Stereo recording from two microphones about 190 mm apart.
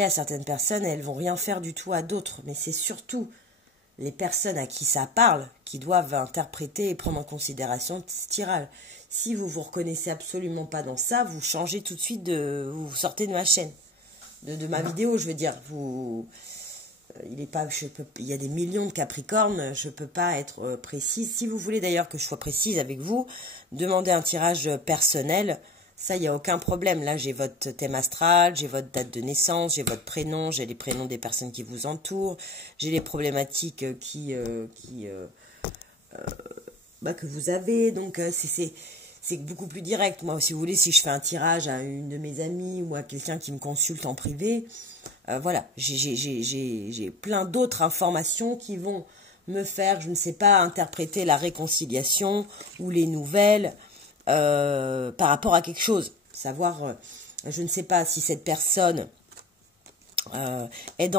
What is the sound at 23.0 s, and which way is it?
Speech, 25° right (ahead or behind).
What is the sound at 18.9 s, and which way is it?
Speech, 75° right (ahead or behind).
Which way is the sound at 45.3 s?
50° right (ahead or behind).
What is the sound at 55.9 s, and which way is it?
A woman's voice, 60° right (ahead or behind).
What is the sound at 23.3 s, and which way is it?
Speech, 50° right (ahead or behind).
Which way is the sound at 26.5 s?
45° right (ahead or behind).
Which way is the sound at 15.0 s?
40° right (ahead or behind).